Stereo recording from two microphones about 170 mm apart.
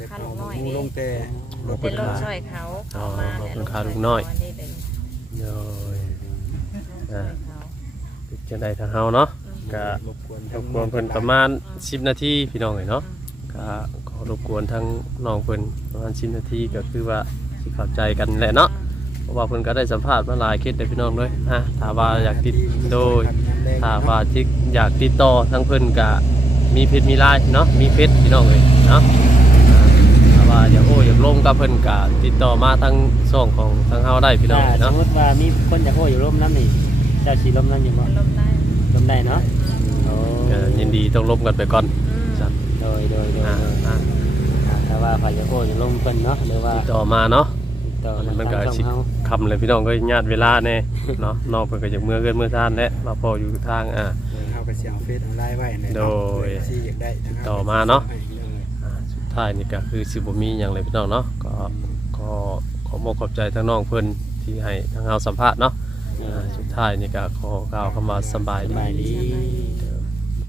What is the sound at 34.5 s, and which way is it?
Speech, 45° left (ahead or behind).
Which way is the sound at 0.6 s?
60° left (ahead or behind).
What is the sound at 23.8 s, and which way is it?
Speech, 5° left (ahead or behind).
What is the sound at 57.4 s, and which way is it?
Speech, centre (ahead or behind).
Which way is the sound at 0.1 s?
5° left (ahead or behind).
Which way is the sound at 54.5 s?
55° left (ahead or behind).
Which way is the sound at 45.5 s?
40° left (ahead or behind).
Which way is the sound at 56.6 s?
60° left (ahead or behind).